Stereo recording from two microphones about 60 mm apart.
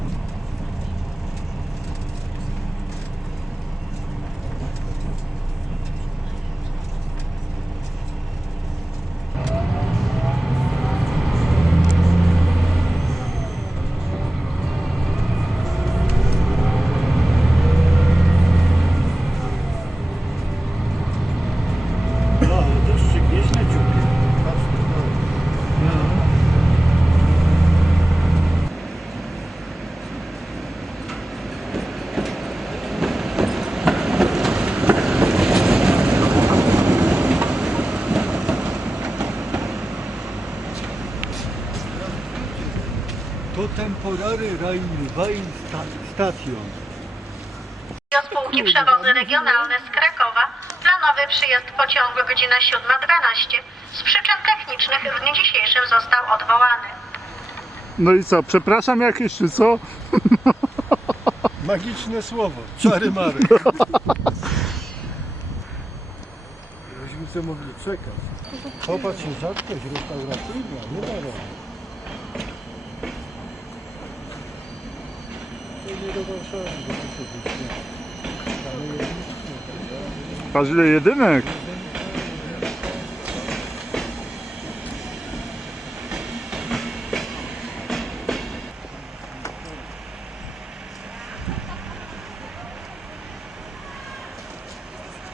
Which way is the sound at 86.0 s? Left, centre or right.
Centre.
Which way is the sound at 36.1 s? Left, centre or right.
Right.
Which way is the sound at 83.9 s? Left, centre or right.
Centre.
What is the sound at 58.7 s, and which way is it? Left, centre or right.
Speech, centre.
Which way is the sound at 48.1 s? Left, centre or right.
Centre.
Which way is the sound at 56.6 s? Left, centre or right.
Centre.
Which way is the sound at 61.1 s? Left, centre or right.
Centre.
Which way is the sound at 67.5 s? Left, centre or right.
Left.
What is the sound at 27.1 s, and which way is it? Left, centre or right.
Vehicle, centre.